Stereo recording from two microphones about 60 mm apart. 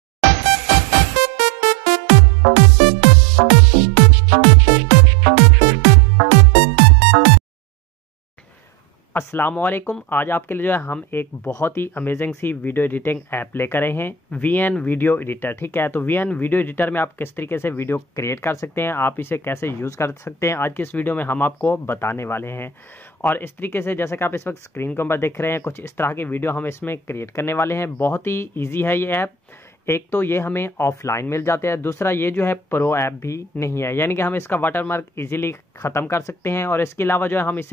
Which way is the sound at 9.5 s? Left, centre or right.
Left.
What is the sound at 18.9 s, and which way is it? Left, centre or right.
Speech, left.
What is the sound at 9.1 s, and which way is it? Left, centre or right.
Speech, left.